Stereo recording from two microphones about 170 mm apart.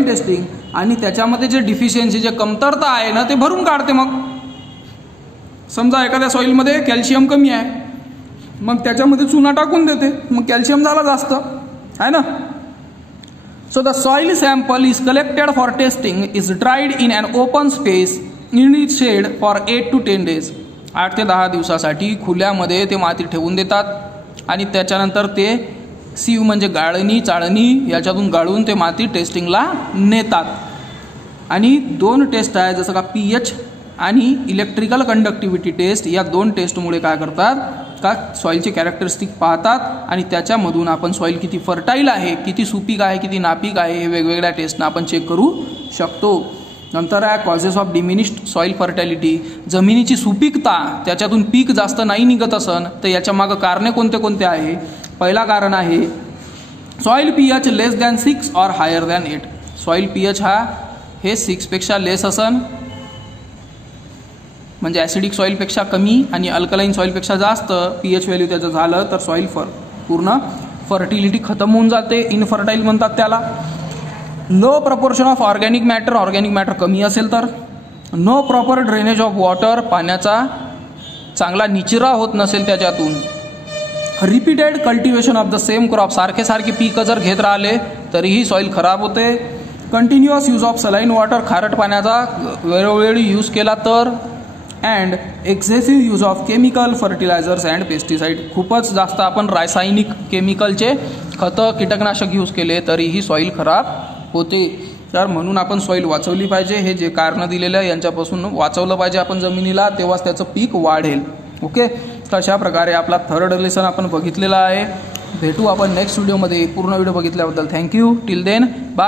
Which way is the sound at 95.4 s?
15° right (ahead or behind).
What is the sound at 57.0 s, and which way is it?
A man's voice, 10° right (ahead or behind).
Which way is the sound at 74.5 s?
15° right (ahead or behind).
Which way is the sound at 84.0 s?
15° right (ahead or behind).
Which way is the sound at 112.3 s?
10° right (ahead or behind).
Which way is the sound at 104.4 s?
30° left (ahead or behind).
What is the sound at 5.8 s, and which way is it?
A woman's voice, centre (ahead or behind).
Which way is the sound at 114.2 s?
5° left (ahead or behind).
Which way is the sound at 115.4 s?
20° left (ahead or behind).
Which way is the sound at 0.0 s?
15° right (ahead or behind).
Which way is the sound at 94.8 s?
10° right (ahead or behind).